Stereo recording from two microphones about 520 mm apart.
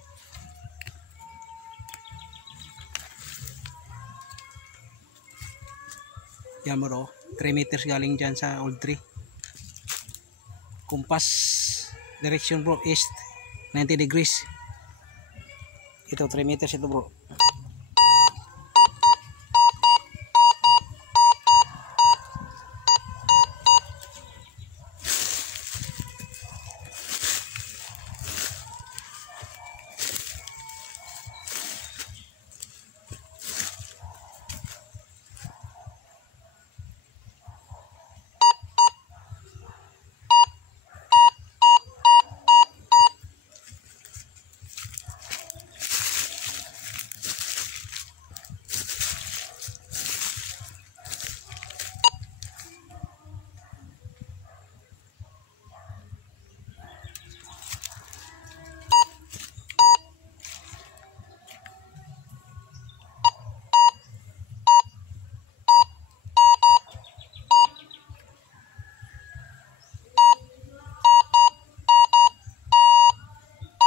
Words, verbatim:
Yan bro, three meters galing dyan sa old tree. Compass direction bro, east ninety degrees. Ito three meters ito bro.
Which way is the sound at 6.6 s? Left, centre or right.
Right.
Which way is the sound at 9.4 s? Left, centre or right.
Right.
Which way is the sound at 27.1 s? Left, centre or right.
Right.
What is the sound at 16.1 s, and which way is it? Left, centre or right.
Telephone dialing, right.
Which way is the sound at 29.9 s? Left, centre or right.
Right.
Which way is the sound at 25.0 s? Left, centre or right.
Right.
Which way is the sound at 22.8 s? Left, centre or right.
Right.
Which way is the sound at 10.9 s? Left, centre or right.
Right.